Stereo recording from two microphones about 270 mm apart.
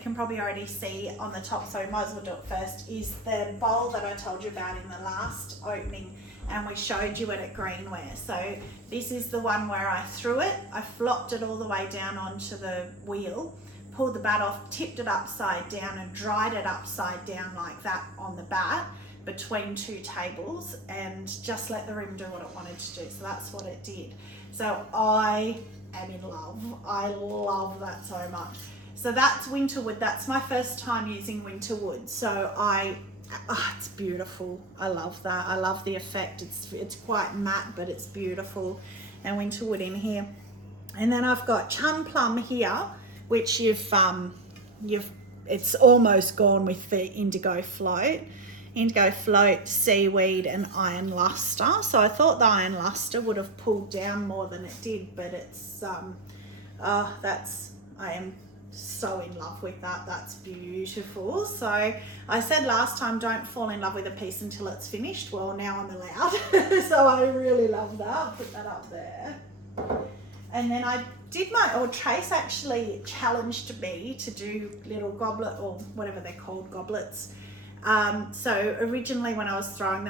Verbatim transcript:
You can probably already see on the top, so I might as well do it first, is the bowl that I told you about in the last opening, and we showed you it at Greenware. So this is the one where I threw it, I flopped it all the way down onto the wheel, pulled the bat off, tipped it upside down and dried it upside down like that on the bat between two tables, and just let the rim do what it wanted to do. So that's what it did. So I am in love. I love that so much. So that's Winterwood. That's my first time using Winterwood. So I, oh, it's beautiful. I love that. I love the effect. It's, it's quite matte, but it's beautiful. And Winterwood in here. And then I've got Chun Plum here, which you've, um, you've, it's almost gone with the Indigo Float. Indigo Float, Seaweed and Iron Luster. So I thought the Iron Luster would have pulled down more than it did, but it's, um, oh, that's, I am so in love with that. That's beautiful. So I said last time, don't fall in love with a piece until it's finished. Well, now I'm allowed. So I really love that. I'll put that up there. And then I did my, or Trace actually challenged me to do little goblet, or whatever they're called, goblets. Um, so originally when I was throwing them,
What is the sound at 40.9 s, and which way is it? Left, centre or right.
A woman's voice, centre.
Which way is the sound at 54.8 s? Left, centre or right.
Centre.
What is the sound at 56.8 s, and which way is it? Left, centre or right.
A woman's voice, centre.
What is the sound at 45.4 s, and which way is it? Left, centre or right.
A woman's voice, right.